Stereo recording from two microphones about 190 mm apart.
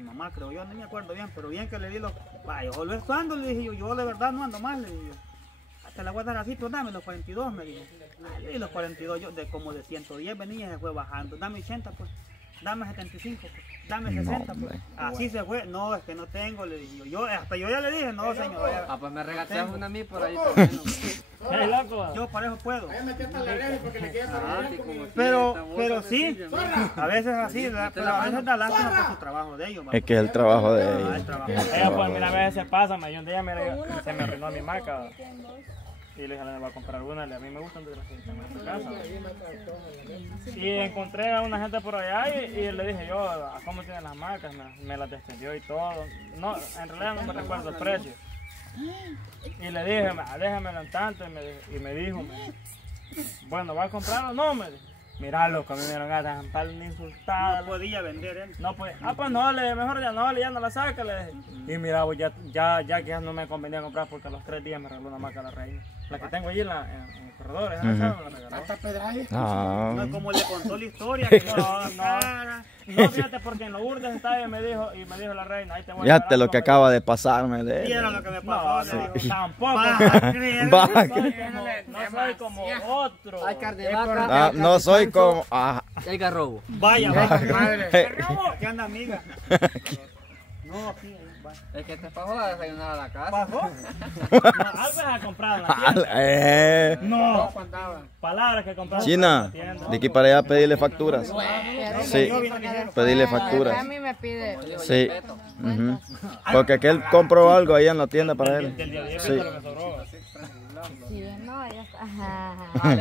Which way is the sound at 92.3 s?
Centre (ahead or behind).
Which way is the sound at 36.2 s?
15° left (ahead or behind).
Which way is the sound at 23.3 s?
55° left (ahead or behind).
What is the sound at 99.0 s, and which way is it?
Speech, centre (ahead or behind).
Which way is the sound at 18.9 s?
Centre (ahead or behind).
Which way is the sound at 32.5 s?
35° left (ahead or behind).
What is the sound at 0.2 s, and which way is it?
Speech, 10° left (ahead or behind).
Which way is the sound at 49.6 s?
10° left (ahead or behind).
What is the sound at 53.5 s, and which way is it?
A man's voice, 10° left (ahead or behind).